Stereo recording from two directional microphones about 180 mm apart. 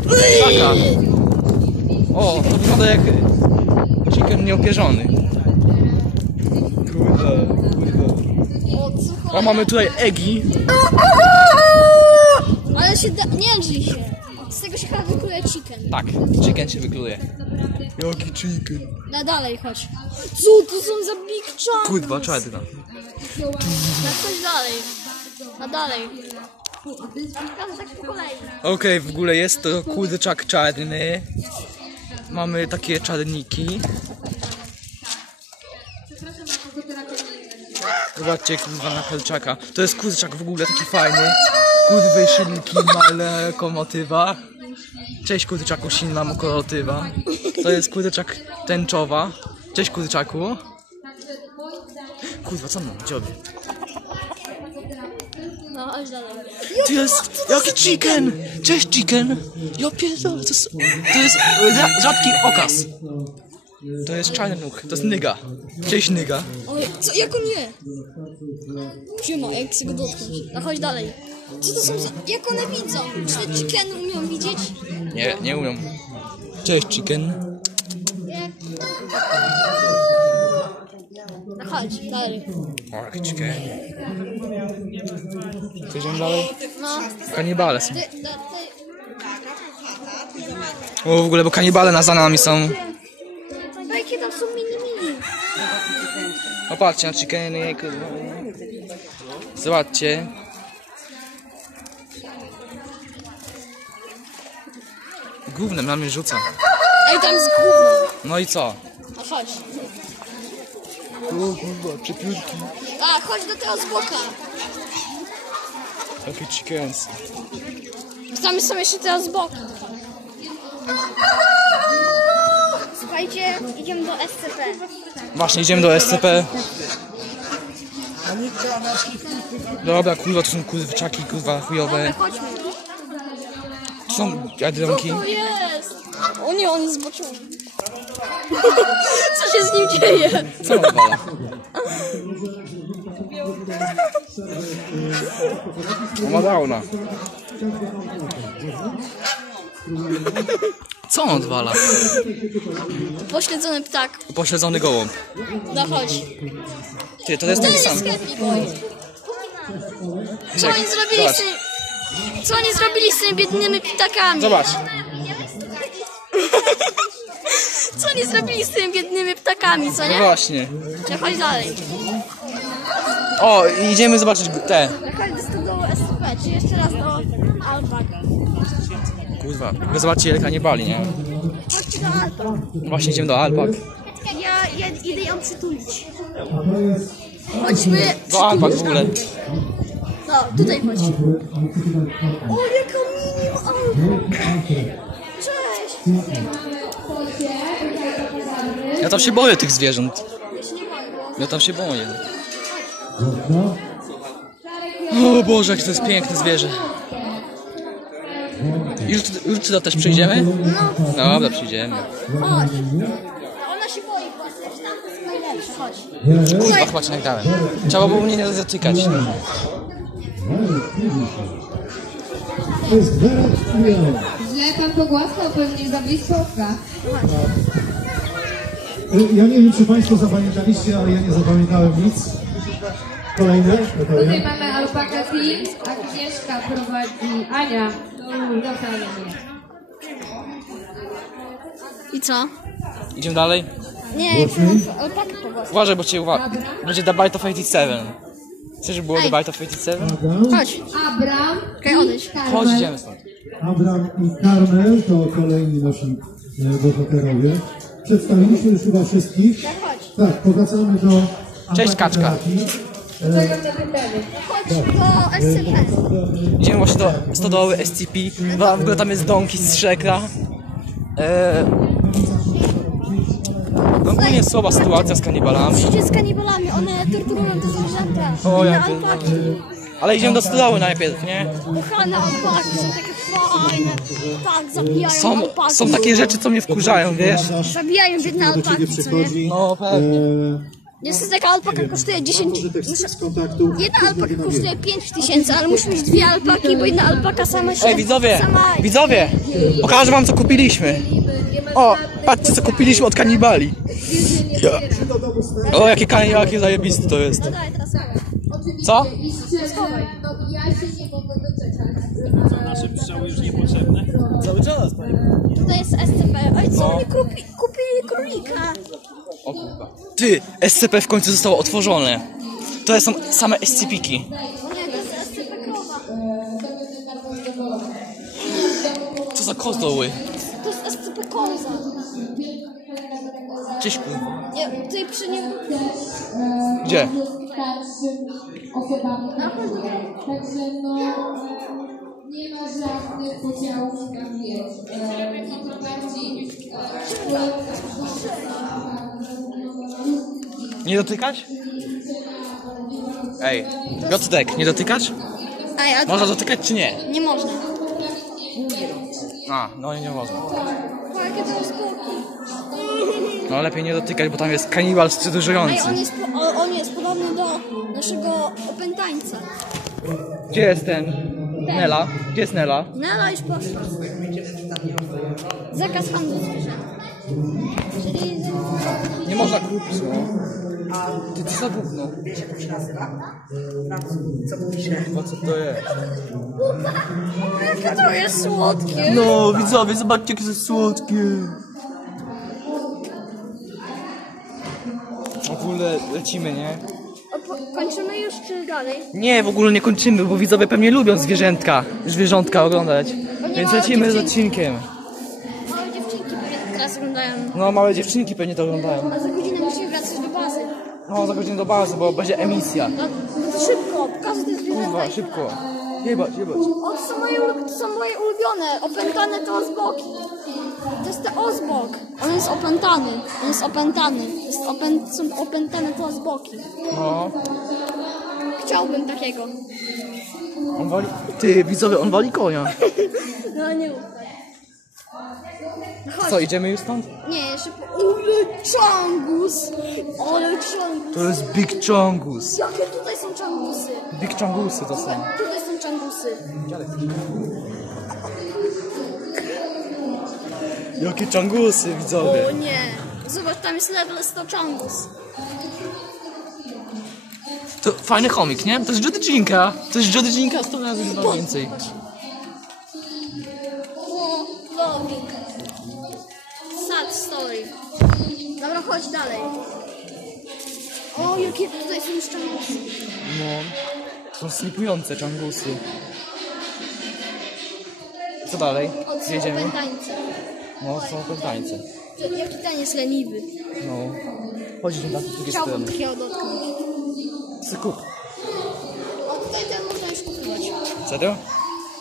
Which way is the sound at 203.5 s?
15° left (ahead or behind).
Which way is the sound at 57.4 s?
10° left (ahead or behind).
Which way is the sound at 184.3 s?
50° left (ahead or behind).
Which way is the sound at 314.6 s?
65° left (ahead or behind).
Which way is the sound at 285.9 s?
Centre (ahead or behind).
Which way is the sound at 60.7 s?
60° right (ahead or behind).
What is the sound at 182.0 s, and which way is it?
A woman's voice, 60° left (ahead or behind).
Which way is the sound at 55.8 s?
25° right (ahead or behind).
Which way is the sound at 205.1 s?
5° left (ahead or behind).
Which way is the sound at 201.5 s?
5° right (ahead or behind).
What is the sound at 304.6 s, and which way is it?
A man's voice, 5° left (ahead or behind).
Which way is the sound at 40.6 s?
65° right (ahead or behind).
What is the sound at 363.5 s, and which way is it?
A man's voice, 5° right (ahead or behind).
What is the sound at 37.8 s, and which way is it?
Bird, 15° right (ahead or behind).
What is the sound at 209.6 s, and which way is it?
Speech, 25° left (ahead or behind).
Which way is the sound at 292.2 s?
25° left (ahead or behind).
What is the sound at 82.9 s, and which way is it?
Speech, 10° left (ahead or behind).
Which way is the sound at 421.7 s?
25° left (ahead or behind).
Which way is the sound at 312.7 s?
25° left (ahead or behind).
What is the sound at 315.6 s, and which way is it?
Speech, 30° left (ahead or behind).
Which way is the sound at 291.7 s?
50° left (ahead or behind).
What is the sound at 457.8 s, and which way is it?
Speech, 10° left (ahead or behind).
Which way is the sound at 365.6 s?
45° right (ahead or behind).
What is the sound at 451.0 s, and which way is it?
Speech, 15° left (ahead or behind).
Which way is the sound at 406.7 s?
60° left (ahead or behind).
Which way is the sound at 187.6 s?
60° left (ahead or behind).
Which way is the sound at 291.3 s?
30° left (ahead or behind).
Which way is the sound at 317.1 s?
55° left (ahead or behind).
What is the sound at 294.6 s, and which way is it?
Speech, 30° left (ahead or behind).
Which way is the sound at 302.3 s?
Centre (ahead or behind).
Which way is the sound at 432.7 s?
50° left (ahead or behind).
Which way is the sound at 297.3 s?
25° left (ahead or behind).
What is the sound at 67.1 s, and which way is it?
Speech, 45° right (ahead or behind).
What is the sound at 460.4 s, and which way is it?
Speech, 30° left (ahead or behind).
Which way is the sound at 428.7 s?
35° left (ahead or behind).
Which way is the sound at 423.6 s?
35° left (ahead or behind).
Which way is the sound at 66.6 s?
30° right (ahead or behind).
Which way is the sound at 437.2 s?
50° left (ahead or behind).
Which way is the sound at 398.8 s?
5° left (ahead or behind).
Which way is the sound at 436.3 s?
20° left (ahead or behind).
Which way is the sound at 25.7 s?
10° right (ahead or behind).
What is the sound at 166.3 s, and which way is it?
Laughter, 5° left (ahead or behind).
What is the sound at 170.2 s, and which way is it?
Speech, 20° left (ahead or behind).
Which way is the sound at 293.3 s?
60° left (ahead or behind).